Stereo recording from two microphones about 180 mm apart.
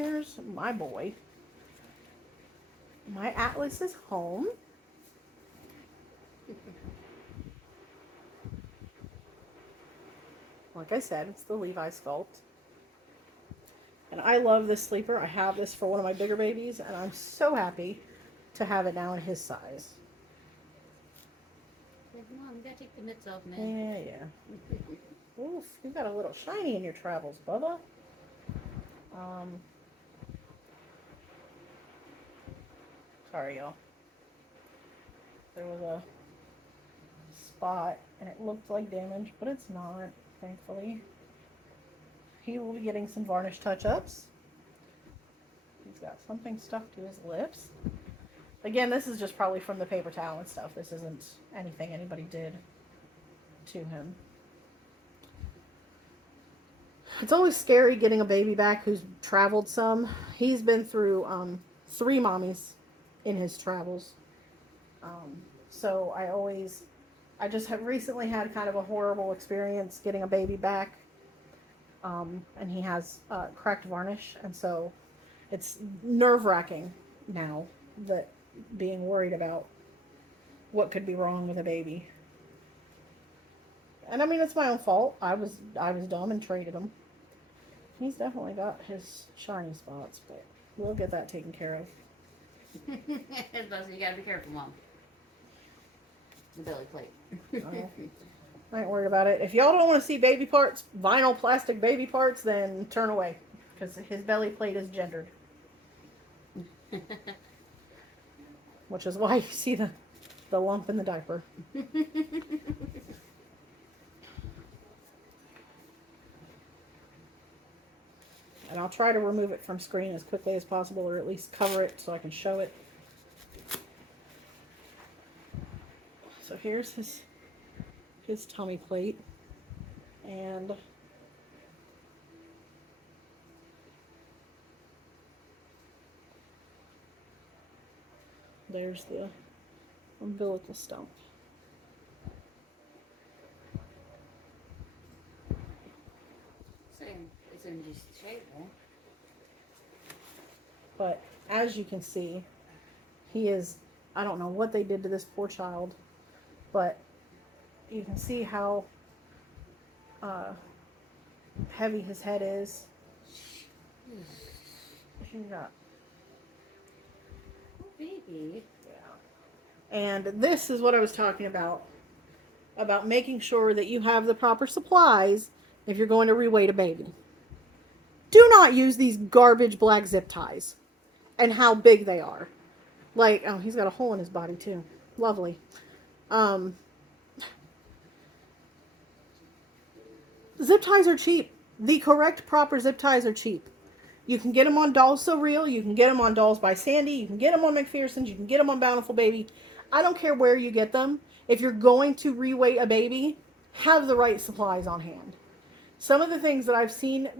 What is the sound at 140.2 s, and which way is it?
Speech, 25° right (ahead or behind).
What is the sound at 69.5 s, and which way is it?
A woman's voice, 15° right (ahead or behind).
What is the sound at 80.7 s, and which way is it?
Speech, 40° right (ahead or behind).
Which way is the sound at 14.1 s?
35° right (ahead or behind).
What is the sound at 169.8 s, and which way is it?
Speech, 15° right (ahead or behind).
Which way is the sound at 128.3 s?
35° right (ahead or behind).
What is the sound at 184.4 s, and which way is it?
Speech, 20° right (ahead or behind).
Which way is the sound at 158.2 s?
15° right (ahead or behind).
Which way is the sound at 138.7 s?
40° right (ahead or behind).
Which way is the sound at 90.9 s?
35° right (ahead or behind).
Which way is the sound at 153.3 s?
25° right (ahead or behind).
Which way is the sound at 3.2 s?
10° right (ahead or behind).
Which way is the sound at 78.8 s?
40° right (ahead or behind).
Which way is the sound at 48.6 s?
10° right (ahead or behind).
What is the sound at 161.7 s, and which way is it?
A woman's voice, 15° right (ahead or behind).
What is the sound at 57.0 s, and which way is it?
A woman's voice, 25° right (ahead or behind).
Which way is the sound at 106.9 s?
25° left (ahead or behind).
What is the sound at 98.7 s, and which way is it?
Speech, 20° right (ahead or behind).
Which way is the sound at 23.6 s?
20° right (ahead or behind).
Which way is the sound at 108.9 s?
20° right (ahead or behind).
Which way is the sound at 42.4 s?
5° right (ahead or behind).